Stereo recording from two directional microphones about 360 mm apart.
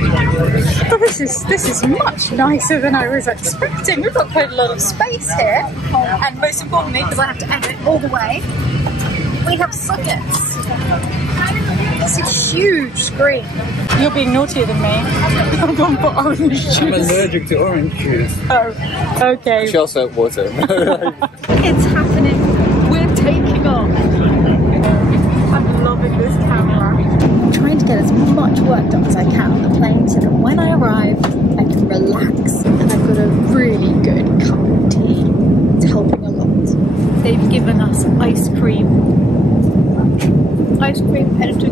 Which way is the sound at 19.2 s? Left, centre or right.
Centre.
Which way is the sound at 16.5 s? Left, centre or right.
Left.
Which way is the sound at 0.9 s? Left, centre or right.
Centre.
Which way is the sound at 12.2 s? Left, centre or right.
Centre.